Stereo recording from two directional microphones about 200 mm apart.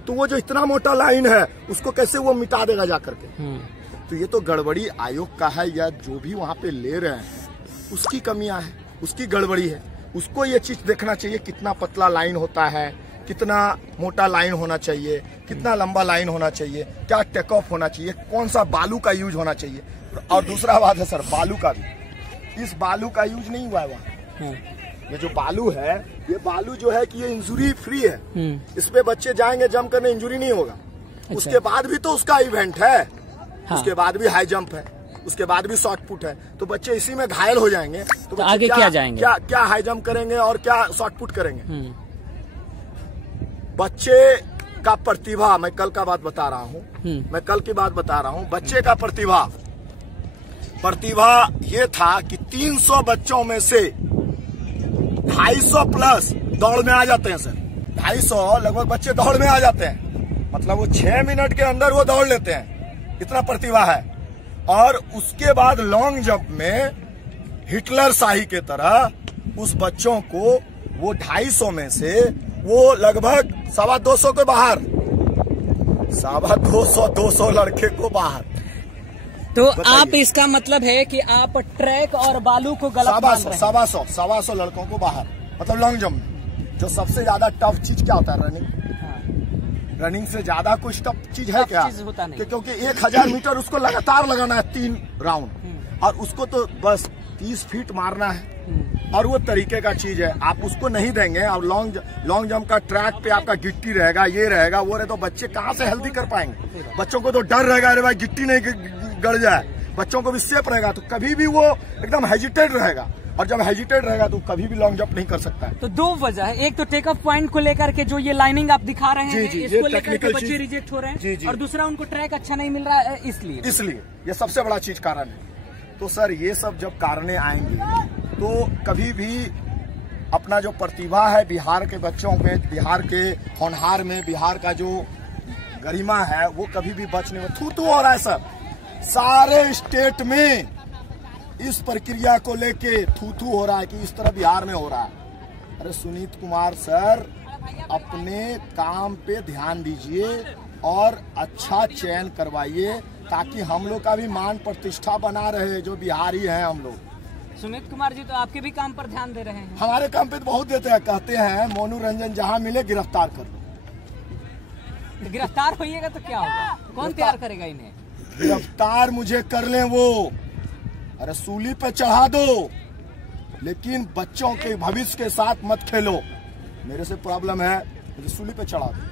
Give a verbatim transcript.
तो वो जो इतना मोटा लाइन है उसको कैसे वो मिटा देगा जा करके। तो ये तो गड़बड़ी आयोग का है, या जो भी वहाँ पे ले रहे हैं उसकी कमियां है, उसकी गड़बड़ी है। उसको ये चीज देखना चाहिए कितना पतला लाइन होता है, कितना मोटा लाइन होना चाहिए, कितना लंबा लाइन होना चाहिए, क्या टेक ऑफ होना चाहिए, कौन सा बालू का यूज होना चाहिए। और दूसरा बात है सर, बालू का भी, इस बालू का यूज नहीं हुआ है वहाँ। ये जो बालू है, ये बालू जो है कि ये इंजुरी फ्री है, इस पे बच्चे जाएंगे जंप करने, इंजुरी नहीं होगा। अच्छा। उसके बाद भी तो उसका इवेंट है। हाँ। उसके बाद भी हाई जंप है, उसके बाद भी शॉर्ट पुट है, तो बच्चे इसी में घायल हो जाएंगे तो, तो आगे क्या, क्या जाएंगे, क्या क्या हाई जंप करेंगे और क्या शॉर्ट पुट करेंगे। बच्चे का प्रतिभा, मैं कल का बात बता रहा हूँ, मैं कल की बात बता रहा हूँ, बच्चे का प्रतिभा प्रतिभा ये था कि तीन सौ बच्चों में से ढाई सौ प्लस दौड़ में आ जाते हैं सर। ढाई सौ लगभग बच्चे दौड़ में आ जाते हैं, मतलब वो छह मिनट के अंदर वो दौड़ लेते हैं, इतना प्रतिभा है। और उसके बाद लॉन्ग जंप में हिटलर शाही के तरह उस बच्चों को वो ढाई सौ में से वो लगभग सवा दो सौ के बाहर, सवा दो सौ दो सौ लड़के को बाहर। तो आप इसका मतलब है कि आप ट्रैक और बालू को गलत मान रहे हैं। सवा सौ सवा सौ लड़कों को बाहर, मतलब लॉन्ग जंप में जो सबसे ज्यादा टफ चीज क्या होता है, रनिंग। हाँ। रनिंग से ज्यादा कुछ टफ चीज है क्या? चीज होता नहीं। क्योंकि एक हजार मीटर उसको लगातार लगाना है तीन राउंड, और उसको तो बस तीस फीट मारना है, और वो तरीके का चीज है। आप उसको नहीं देंगे, और लॉन्ग लॉन्ग जंप का ट्रैक पे आपका गिट्टी रहेगा, ये रहेगा वो रहे, तो बच्चे कहाँ से हेल्दी कर पाएंगे। बच्चों को तो डर रहेगा, अरे भाई गिट्टी नहीं गड़ जाए, बच्चों को भी सेफ रहेगा, तो कभी भी वो एकदम हेजिटेट रहेगा, और जब हेजिटेट रहेगा तो कभी भी लॉन्ग जंप नहीं कर सकता है। तो दो वजह है, एक तो टेक ऑफ पॉइंट को लेकर के जो ये लाइनिंग आप दिखा रहे हैं, इसको लेकर के बच्चे रिजेक्ट हो रहे हैं, जी, जी। और दूसरा उनको ट्रैक अच्छा नहीं मिल रहा है, इसलिए इसलिए ये सबसे बड़ा चीज कारण है। तो सर ये सब जब कारणें आएंगे तो कभी भी अपना जो प्रतिभा है बिहार के बच्चों में, बिहार के होनहार में, बिहार का जो गरिमा है वो कभी भी बचने में थू थू हो रहा है सर। सारे स्टेट में इस प्रक्रिया को लेके थू थू हो रहा है कि इस तरह बिहार में हो रहा है। अरे सुनीत कुमार सर, अपने काम पे ध्यान दीजिए और अच्छा चयन करवाइए, ताकि हम लोग का भी मान प्रतिष्ठा बना रहे, जो बिहारी हैं हम लोग। सुमित कुमार जी तो आपके भी काम पर ध्यान दे रहे हैं। हमारे काम पे तो बहुत देते हैं, कहते हैं मोनू रंजन जहाँ मिले गिरफ्तार कर लो। तो गिरफ्तार होइएगा तो क्या होगा, कौन तैयार करेगा इन्हें? गिरफ्तार मुझे कर लें वो, अरे सूली पे चढ़ा दो, लेकिन बच्चों के भविष्य के साथ मत खेलो। मेरे से प्रॉब्लम है, मुझे सूली पे चढ़ा दो।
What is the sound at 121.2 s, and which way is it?
Speech, 25° right (ahead or behind).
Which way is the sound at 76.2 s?
10° right (ahead or behind).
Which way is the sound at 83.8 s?
20° left (ahead or behind).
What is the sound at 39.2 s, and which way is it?
Speech, 10° right (ahead or behind).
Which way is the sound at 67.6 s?
Centre (ahead or behind).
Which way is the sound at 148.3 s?
20° left (ahead or behind).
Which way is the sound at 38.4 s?
25° right (ahead or behind).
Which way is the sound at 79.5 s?
20° right (ahead or behind).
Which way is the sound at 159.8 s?
15° left (ahead or behind).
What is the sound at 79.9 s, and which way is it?
Speech, 35° right (ahead or behind).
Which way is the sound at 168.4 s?
15° left (ahead or behind).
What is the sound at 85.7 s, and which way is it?
Speech, 10° left (ahead or behind).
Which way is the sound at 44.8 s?
5° right (ahead or behind).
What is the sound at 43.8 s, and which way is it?
Speech, 5° right (ahead or behind).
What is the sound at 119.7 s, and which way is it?
Speech, 40° right (ahead or behind).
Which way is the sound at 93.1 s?
Centre (ahead or behind).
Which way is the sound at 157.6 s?
5° right (ahead or behind).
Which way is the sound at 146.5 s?
20° left (ahead or behind).